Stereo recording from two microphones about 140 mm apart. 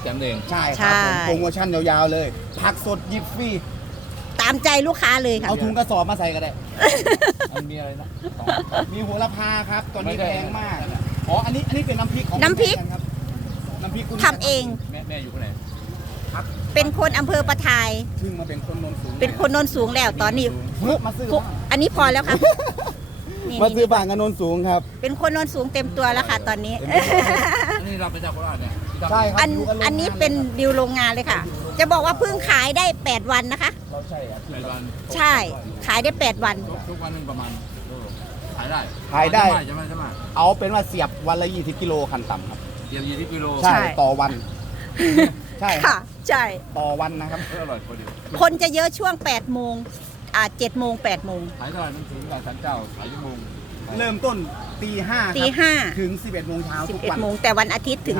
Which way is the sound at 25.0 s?
Centre (ahead or behind).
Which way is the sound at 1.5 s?
35° left (ahead or behind).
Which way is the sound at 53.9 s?
20° left (ahead or behind).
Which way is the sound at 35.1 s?
5° right (ahead or behind).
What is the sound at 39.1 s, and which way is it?
Speech, 15° left (ahead or behind).